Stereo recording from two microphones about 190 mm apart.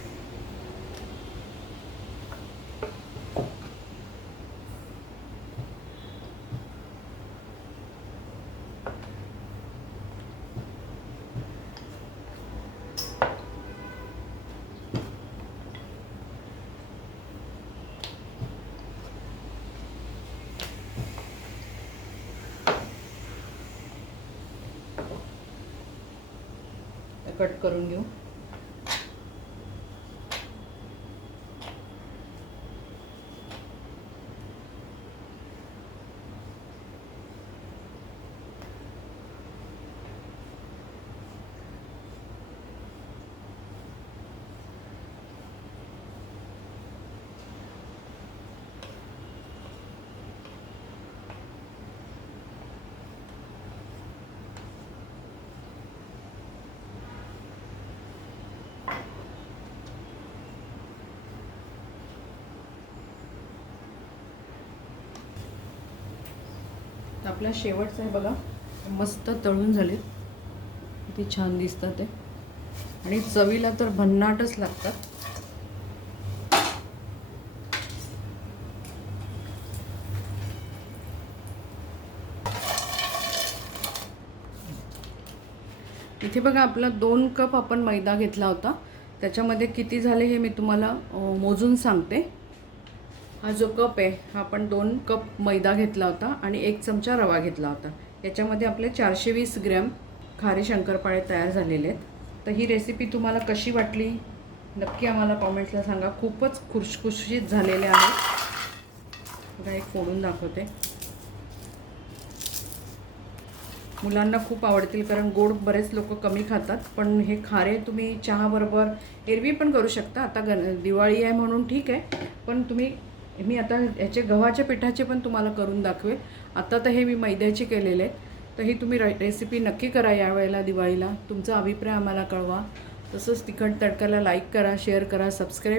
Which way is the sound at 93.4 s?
55° right (ahead or behind).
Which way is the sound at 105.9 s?
60° right (ahead or behind).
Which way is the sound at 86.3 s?
60° right (ahead or behind).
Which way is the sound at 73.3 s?
35° left (ahead or behind).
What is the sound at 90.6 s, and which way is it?
A woman's voice, 55° right (ahead or behind).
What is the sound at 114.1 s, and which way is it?
A woman's voice, 60° right (ahead or behind).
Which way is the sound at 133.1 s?
60° right (ahead or behind).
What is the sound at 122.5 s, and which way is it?
A woman's voice, 50° right (ahead or behind).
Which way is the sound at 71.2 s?
30° left (ahead or behind).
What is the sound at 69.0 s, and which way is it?
A woman's voice, 55° left (ahead or behind).